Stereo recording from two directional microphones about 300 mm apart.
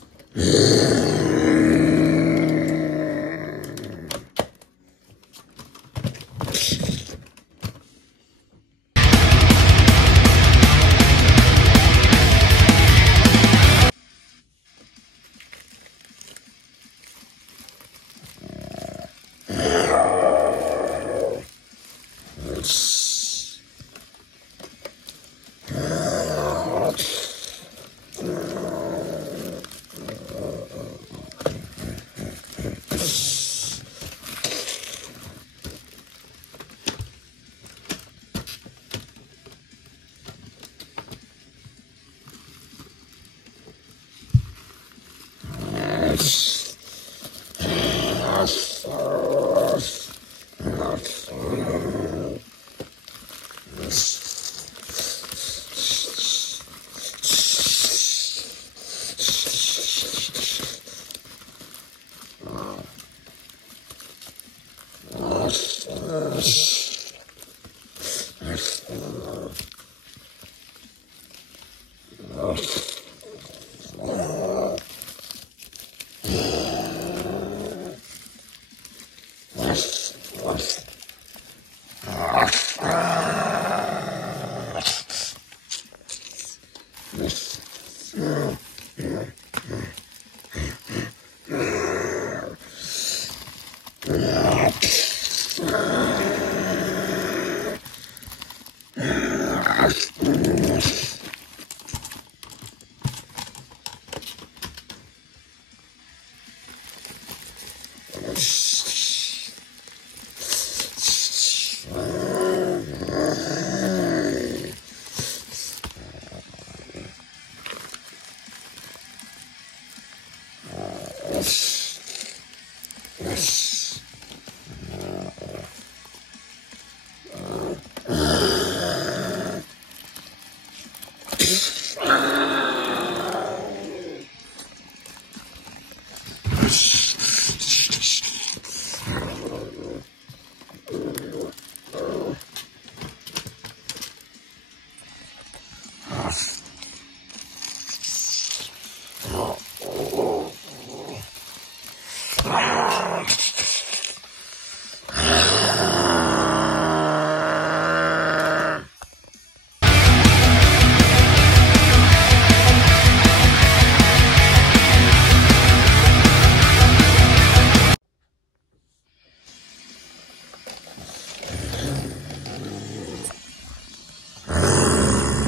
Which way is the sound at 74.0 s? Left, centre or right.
Left.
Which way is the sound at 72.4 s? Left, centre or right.
Centre.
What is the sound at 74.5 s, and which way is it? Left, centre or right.
Dog, centre.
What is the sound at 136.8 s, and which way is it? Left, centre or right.
Dog, centre.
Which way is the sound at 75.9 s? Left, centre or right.
Centre.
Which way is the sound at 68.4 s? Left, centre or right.
Centre.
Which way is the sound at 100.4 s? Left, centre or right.
Left.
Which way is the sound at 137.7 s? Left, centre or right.
Centre.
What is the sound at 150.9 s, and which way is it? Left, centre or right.
Cat, centre.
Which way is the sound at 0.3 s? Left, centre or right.
Centre.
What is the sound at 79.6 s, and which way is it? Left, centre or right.
Roaring cats, centre.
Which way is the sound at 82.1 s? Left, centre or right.
Centre.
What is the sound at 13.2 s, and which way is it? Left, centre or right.
Music, centre.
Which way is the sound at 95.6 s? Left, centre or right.
Centre.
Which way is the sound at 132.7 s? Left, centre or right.
Centre.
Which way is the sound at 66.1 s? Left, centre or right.
Centre.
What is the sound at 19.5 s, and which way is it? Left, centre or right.
Dog, centre.